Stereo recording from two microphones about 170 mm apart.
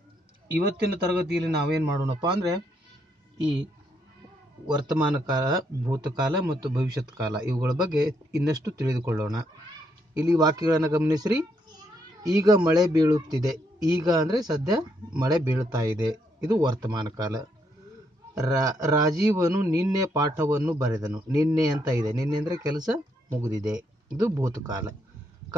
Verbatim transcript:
ಇವತ್ತಿನ ತರಗತಿಯಲ್ಲಿ ನಾವೇನು ಮಾಡೋಣಪ್ಪ ಅಂದರೆ ಈ ವರ್ತಮಾನ ಕಾಲ, ಭೂತಕಾಲ ಮತ್ತು ಭವಿಷ್ಯತ್ ಕಾಲ ಇವುಗಳ ಬಗ್ಗೆ ಇನ್ನಷ್ಟು ತಿಳಿದುಕೊಳ್ಳೋಣ. ಇಲ್ಲಿ ವಾಕ್ಯಗಳನ್ನು ಗಮನಿಸ್ರಿ. ಈಗ ಮಳೆ ಬೀಳುತ್ತಿದೆ. ಈಗ ಅಂದರೆ ಸದ್ಯ ಮಳೆ ಬೀಳ್ತಾ ಇದೆ, ಇದು ವರ್ತಮಾನ ಕಾಲ. ರಾಜೀವನು ನಿನ್ನೆ ಪಾಠವನ್ನು ಬರೆದನು. ನಿನ್ನೆ ಅಂತ ಇದೆ, ನಿನ್ನೆ ಅಂದರೆ ಕೆಲಸ ಮುಗಿದಿದೆ, ಇದು ಭೂತಕಾಲ.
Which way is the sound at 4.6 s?
25° right (ahead or behind).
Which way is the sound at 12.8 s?
20° right (ahead or behind).